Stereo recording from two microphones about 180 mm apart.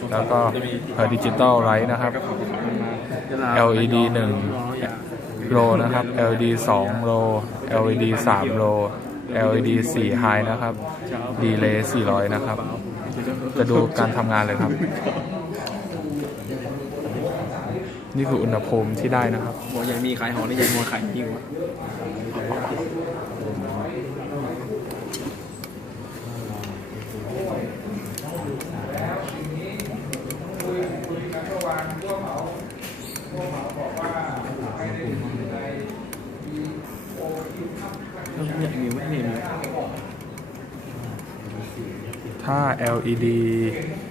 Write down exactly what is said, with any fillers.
แล้วก็ดิจิตอลไลท์นะครับ แอล อี ดี หนึ่งโลนะครับ แอล อี ดี สองโล แอล อี ดี สามโล แอล อี ดี สี่ไฮนะครับดีเลย์สี่ร้อยนะครับจะดูการทำงานเลยครับนี่คืออุณหภูมิที่ได้นะครับหมอใหญ่มีขายหอนี่ใหญ่หมอขายยิ่งวะถ้า แอล อี ดี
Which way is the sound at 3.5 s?
5° left (ahead or behind).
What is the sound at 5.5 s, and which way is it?
Speech, 5° left (ahead or behind).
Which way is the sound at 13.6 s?
Centre (ahead or behind).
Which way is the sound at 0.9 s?
5° left (ahead or behind).